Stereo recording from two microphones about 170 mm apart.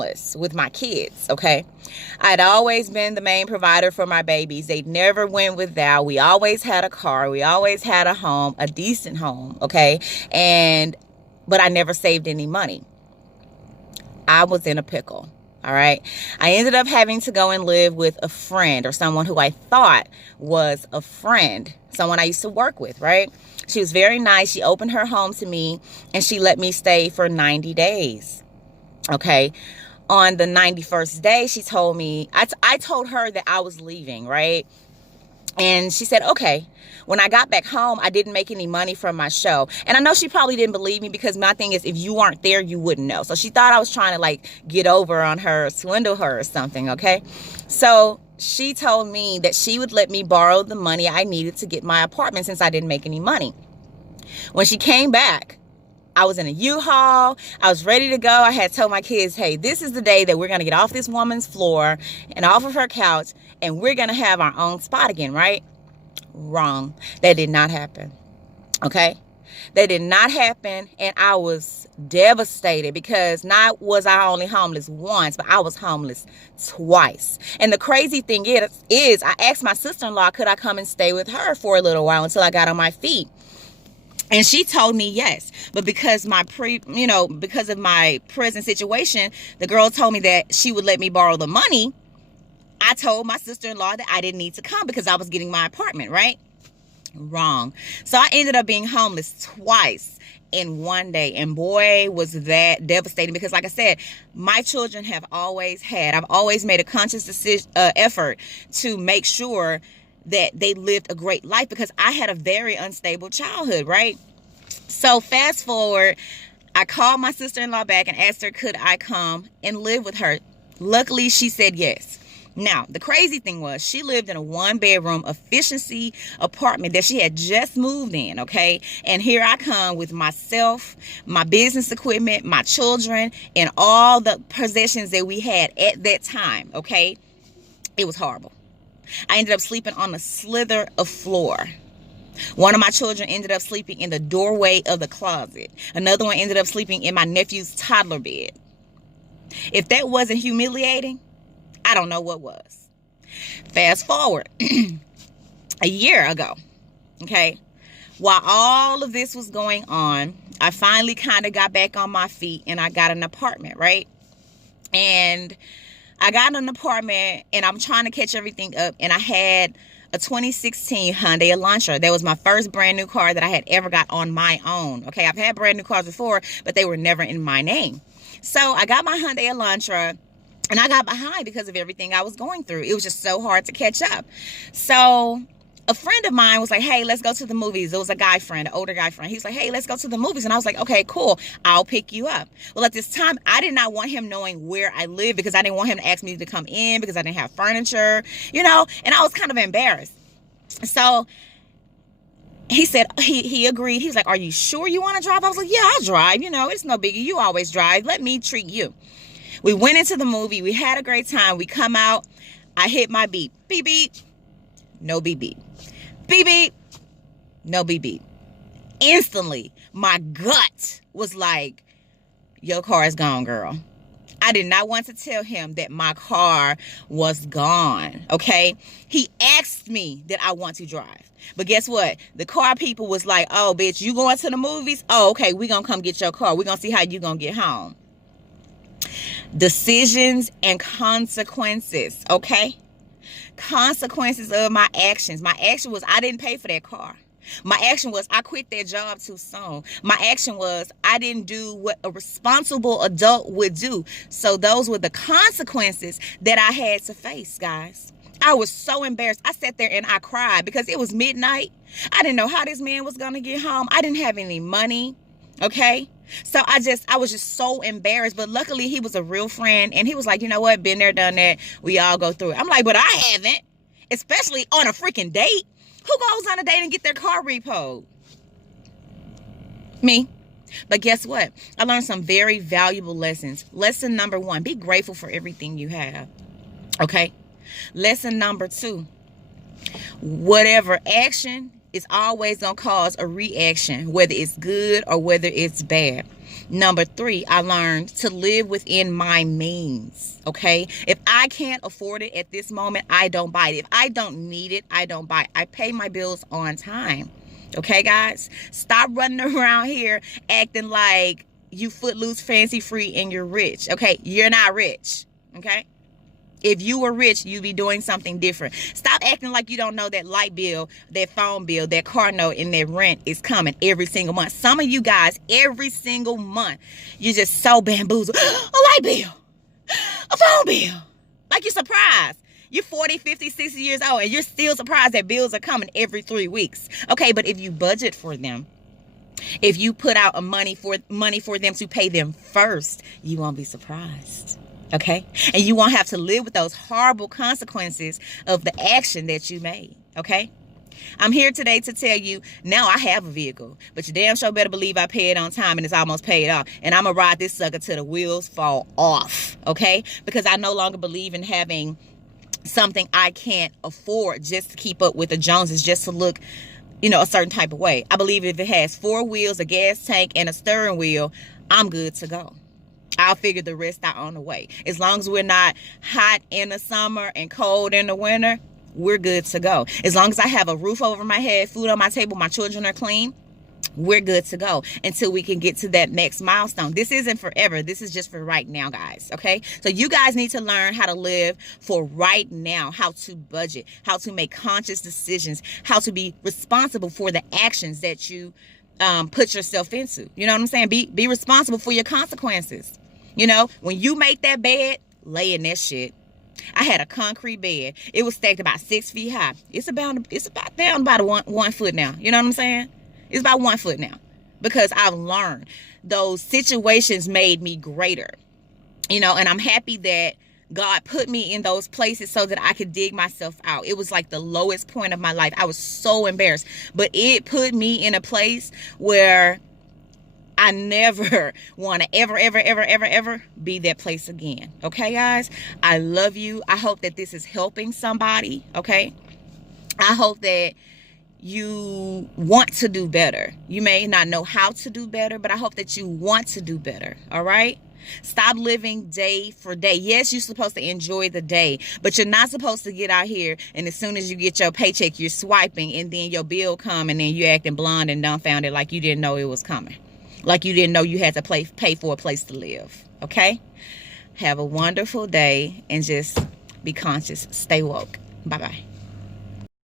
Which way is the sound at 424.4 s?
25° left (ahead or behind).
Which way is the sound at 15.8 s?
45° right (ahead or behind).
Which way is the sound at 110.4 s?
15° right (ahead or behind).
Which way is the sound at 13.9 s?
45° right (ahead or behind).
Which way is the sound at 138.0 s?
15° left (ahead or behind).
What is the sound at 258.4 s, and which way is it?
A woman's voice, 15° left (ahead or behind).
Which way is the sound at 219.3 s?
15° left (ahead or behind).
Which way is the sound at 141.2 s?
20° left (ahead or behind).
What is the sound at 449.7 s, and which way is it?
Speech, 20° left (ahead or behind).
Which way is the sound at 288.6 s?
25° left (ahead or behind).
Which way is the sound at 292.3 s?
25° left (ahead or behind).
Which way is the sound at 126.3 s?
15° left (ahead or behind).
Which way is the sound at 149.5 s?
15° left (ahead or behind).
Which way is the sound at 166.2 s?
15° left (ahead or behind).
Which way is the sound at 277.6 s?
10° right (ahead or behind).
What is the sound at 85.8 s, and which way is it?
Speech, 15° right (ahead or behind).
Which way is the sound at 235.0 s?
15° left (ahead or behind).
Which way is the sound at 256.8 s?
20° left (ahead or behind).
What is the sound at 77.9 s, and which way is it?
A woman's voice, 45° right (ahead or behind).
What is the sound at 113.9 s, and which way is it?
Speech, 10° right (ahead or behind).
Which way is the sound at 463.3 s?
10° right (ahead or behind).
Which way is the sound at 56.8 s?
45° right (ahead or behind).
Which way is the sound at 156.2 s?
15° left (ahead or behind).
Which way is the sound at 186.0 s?
15° left (ahead or behind).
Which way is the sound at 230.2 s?
20° left (ahead or behind).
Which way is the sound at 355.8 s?
20° left (ahead or behind).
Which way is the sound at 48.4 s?
50° right (ahead or behind).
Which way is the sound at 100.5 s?
20° left (ahead or behind).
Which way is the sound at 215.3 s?
65° left (ahead or behind).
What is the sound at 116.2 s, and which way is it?
Speech, 65° right (ahead or behind).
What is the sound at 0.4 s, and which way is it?
A woman's voice, 45° right (ahead or behind).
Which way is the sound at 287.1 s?
10° right (ahead or behind).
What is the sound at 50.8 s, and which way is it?
Speech, 45° right (ahead or behind).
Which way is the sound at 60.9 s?
20° left (ahead or behind).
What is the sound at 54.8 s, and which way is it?
Speech, 45° right (ahead or behind).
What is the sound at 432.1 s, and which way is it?
Speech, 15° right (ahead or behind).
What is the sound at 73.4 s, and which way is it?
A woman's voice, 45° right (ahead or behind).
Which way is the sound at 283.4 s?
10° right (ahead or behind).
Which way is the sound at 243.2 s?
20° left (ahead or behind).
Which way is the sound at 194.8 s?
20° left (ahead or behind).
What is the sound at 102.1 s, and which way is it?
A man's voice, 15° left (ahead or behind).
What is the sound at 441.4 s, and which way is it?
Speech, 15° right (ahead or behind).